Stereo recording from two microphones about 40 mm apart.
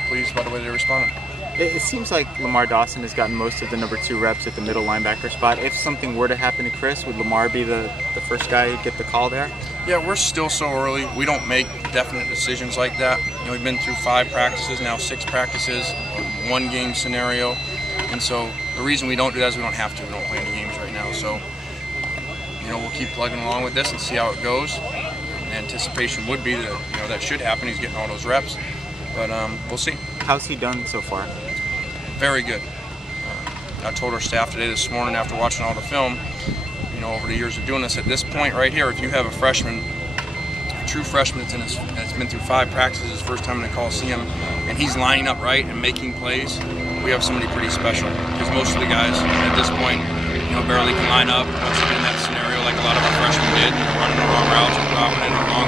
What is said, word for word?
pleased by the way they responded. It, it seems like Lamar Dawson has gotten most of the number two reps at the middle linebacker spot. If something were to happen to Chris, would Lamar be the, the first guy to get the call there? Yeah, we're still so early. We don't make definite decisions like that. You know, we've been through five practices, now six practices, one game scenario. And so the reason we don't do that is we don't have to. We don't play any games right now. So, you know, we'll keep plugging along with this and see how it goes. The anticipation would be that, you know, that should happen. He's getting all those reps. But um, we'll see. How's he done so far? Very good. Uh, I told our staff today this morning after watching all the film, you know, over the years of doing this, at this point right here, if you have a freshman, a true freshman that's, in his, that's been through five practices, his first time in the Coliseum, and he's lining up right and making plays, we have somebody pretty special. Because most of the guys at this point, you know, barely can line up once again in that scenario like a lot of our freshmen did, running the wrong routes or dropping in the wrong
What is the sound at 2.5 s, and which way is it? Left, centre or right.
Speech, right.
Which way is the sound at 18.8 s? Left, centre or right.
Centre.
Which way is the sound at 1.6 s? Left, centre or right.
Right.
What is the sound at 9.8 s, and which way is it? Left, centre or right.
Speech, centre.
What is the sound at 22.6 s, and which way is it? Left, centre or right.
Speech, centre.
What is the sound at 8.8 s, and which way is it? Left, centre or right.
Speech, right.